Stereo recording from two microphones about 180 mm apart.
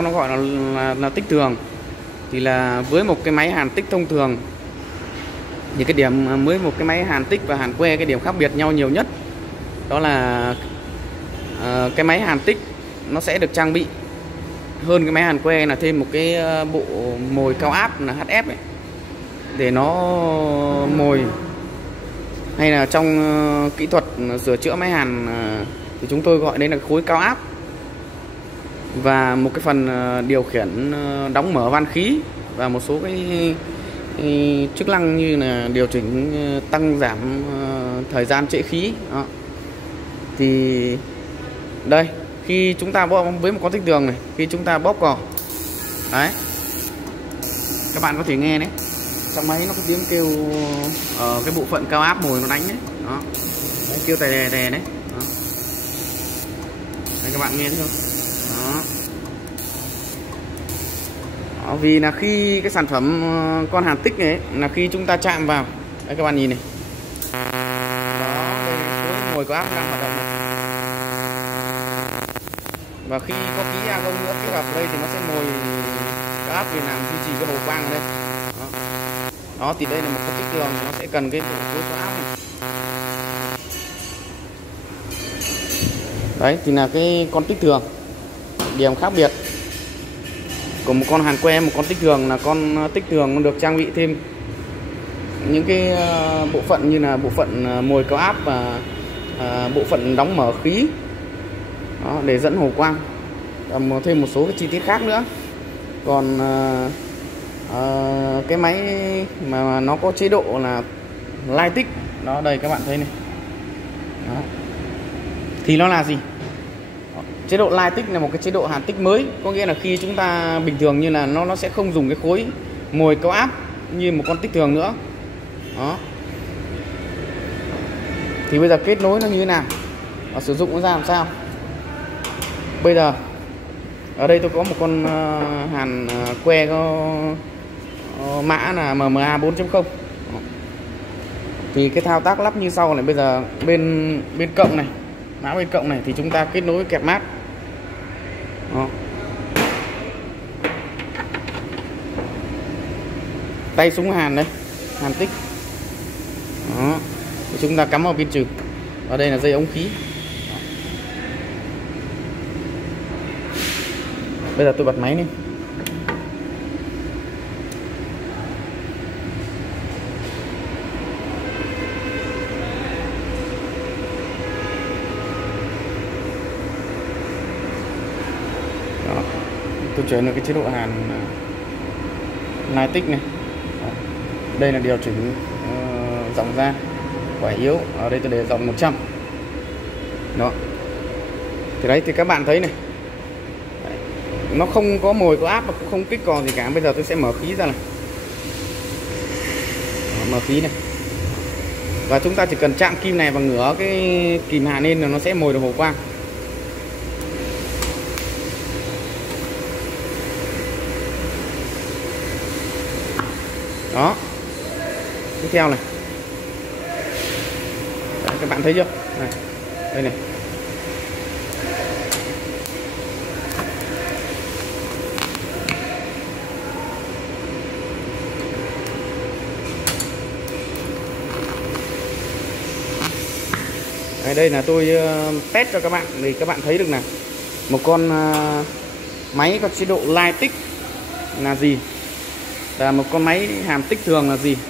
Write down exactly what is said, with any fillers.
Nó gọi là, là, là tích tường. Thì là với một cái máy hàn tích thông thường thì cái điểm với một cái máy hàn tích và hàn que, cái điểm khác biệt nhau nhiều nhất đó là uh, cái máy hàn tích nó sẽ được trang bị hơn cái máy hàn que là thêm một cái bộ mồi cao áp là hát ép ấy, để nó mồi. Hay là trong uh, kỹ thuật sửa chữa máy hàn uh, thì chúng tôi gọi đây là khối cao áp. Và một cái phần uh, điều khiển uh, đóng mở van khí và một số cái, cái chức năng như là điều chỉnh uh, tăng giảm uh, thời gian trễ khí đó. Thì đây, khi chúng ta bóp với một con tích tường này, khi chúng ta bóp cò đấy, các bạn có thể nghe đấy, trong máy nó có tiếng kêu ở uh, cái bộ phận cao áp mồi nó đánh đấy, đó. Đấy, kêu tè tè tè đấy, đó. Đấy, các bạn nghe thấy không? Đó. Đó, vì là khi cái sản phẩm uh, con hàn tích này ấy, là khi chúng ta chạm vào, đấy các bạn nhìn này, đó, đây khối mồi cao áp đang hoạt động này. Và khi có khí argon nữa kết hợp ở đây thì nó sẽ mồi cao áp để làm duy trì cái bầu quang ở đây. Đó. Đó thì đây là một cái tích tường, nó sẽ cần cái khối cao áp này. Đấy thì là cái con tích tường. Điểm khác biệt của một con hàn que, một con tích tường là con tích tường nó được trang bị thêm những cái bộ phận như là bộ phận mồi cao áp và bộ phận đóng mở khí. Đó, để dẫn hồ quang và thêm một số cái chi tiết khác nữa. Còn uh, uh, cái máy mà nó có chế độ là lai tích đó, đây các bạn thấy này đó. Thì nó là gì? Đó, chế độ lai tích là một cái chế độ hàn tích mới, có nghĩa là khi chúng ta bình thường như là nó nó sẽ không dùng cái khối mồi cao áp như một con tích tường nữa đó. Thì bây giờ kết nối nó như thế nào và sử dụng nó ra làm sao? Bây giờ ở đây tôi có một con uh, hàn uh, que có uh, mã là M M A bốn chấm không. Thì cái thao tác lắp như sau này. Bây giờ bên bên cộng này, mã bên cộng này thì chúng ta kết nối với kẹp mát. Đó. Tay súng hàn đây, hàn tích. Đó. Thì chúng ta cắm vào pin trừ. Ở đây là dây ống khí. Bây giờ tôi bật máy lên. Đó. Tôi chuyển được cái chế độ hàn lai tích này. Đó. Đây là điều chỉnh uh, dòng ra quả yếu. Ở đây tôi để dòng một trăm. Đó. Thì đấy thì các bạn thấy này, nó không có mồi có áp và cũng không kích cò gì cả. Bây giờ tôi sẽ mở khí ra này. Đó, mở khí này. Và chúng ta chỉ cần chạm kim này và ngửa cái kìm hàn lên là nó sẽ mồi được hồ quang. Đó. Tiếp theo này. Đấy, các bạn thấy chưa? Này. Đây này. Đây là tôi test cho các bạn để các bạn thấy được là một con máy có chế độ lai tích là gì và một con máy hàn tích thường là gì.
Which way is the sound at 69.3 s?
Centre (ahead or behind).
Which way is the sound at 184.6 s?
Centre (ahead or behind).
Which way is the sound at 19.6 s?
Centre (ahead or behind).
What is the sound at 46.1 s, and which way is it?
Speech, centre (ahead or behind).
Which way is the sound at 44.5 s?
Centre (ahead or behind).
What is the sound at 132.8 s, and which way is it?
Speech, 10° left (ahead or behind).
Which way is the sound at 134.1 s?
10° left (ahead or behind).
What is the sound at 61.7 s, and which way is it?
Speech, 15° left (ahead or behind).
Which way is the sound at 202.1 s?
5° left (ahead or behind).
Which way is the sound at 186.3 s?
5° left (ahead or behind).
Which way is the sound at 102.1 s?
10° left (ahead or behind).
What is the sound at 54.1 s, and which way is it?
Speech, 10° left (ahead or behind).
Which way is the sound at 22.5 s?
5° left (ahead or behind).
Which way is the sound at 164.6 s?
10° right (ahead or behind).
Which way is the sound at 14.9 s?
Centre (ahead or behind).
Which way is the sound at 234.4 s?
5° left (ahead or behind).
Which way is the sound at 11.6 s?
Centre (ahead or behind).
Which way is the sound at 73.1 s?
10° left (ahead or behind).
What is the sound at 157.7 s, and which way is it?
Speech, centre (ahead or behind).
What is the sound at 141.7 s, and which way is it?
Speech, 15° left (ahead or behind).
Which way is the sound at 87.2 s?
35° left (ahead or behind).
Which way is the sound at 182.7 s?
Centre (ahead or behind).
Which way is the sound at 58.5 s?
15° left (ahead or behind).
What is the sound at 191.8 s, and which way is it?
Speech, 5° left (ahead or behind).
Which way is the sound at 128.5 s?
10° left (ahead or behind).